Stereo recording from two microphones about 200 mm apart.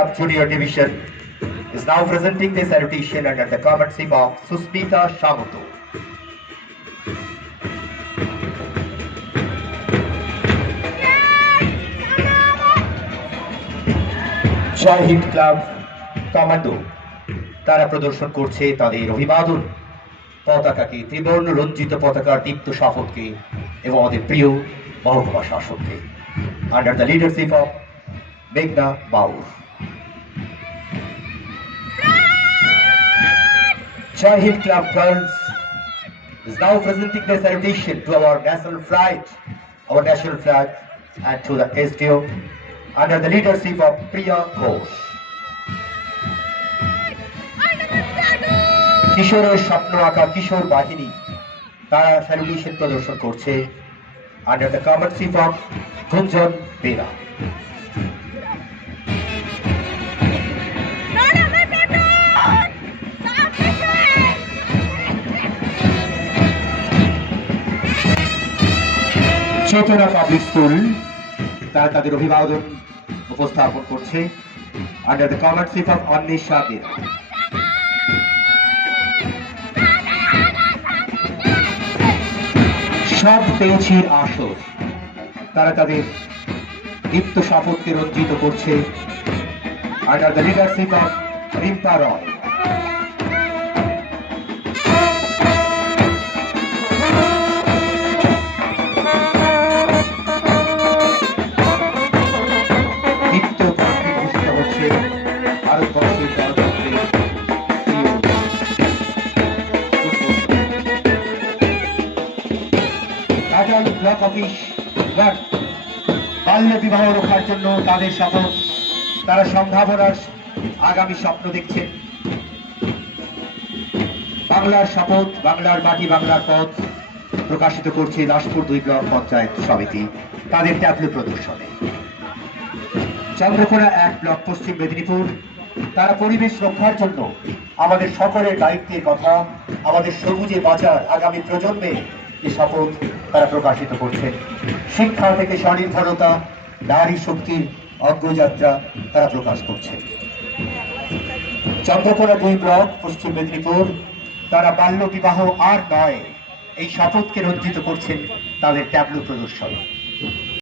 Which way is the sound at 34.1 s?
50° left (ahead or behind).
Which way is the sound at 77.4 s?
30° right (ahead or behind).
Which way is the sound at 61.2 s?
50° right (ahead or behind).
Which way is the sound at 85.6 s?
55° left (ahead or behind).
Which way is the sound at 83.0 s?
55° left (ahead or behind).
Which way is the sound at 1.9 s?
45° left (ahead or behind).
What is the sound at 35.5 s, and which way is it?
Music, 60° right (ahead or behind).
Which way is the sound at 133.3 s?
55° left (ahead or behind).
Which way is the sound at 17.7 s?
50° left (ahead or behind).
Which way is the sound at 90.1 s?
55° left (ahead or behind).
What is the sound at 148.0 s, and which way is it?
A man's voice, 60° left (ahead or behind).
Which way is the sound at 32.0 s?
40° right (ahead or behind).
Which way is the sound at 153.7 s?
45° left (ahead or behind).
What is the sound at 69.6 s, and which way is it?
A man's voice, 55° left (ahead or behind).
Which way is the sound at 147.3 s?
40° left (ahead or behind).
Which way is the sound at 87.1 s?
55° left (ahead or behind).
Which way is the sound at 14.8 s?
30° right (ahead or behind).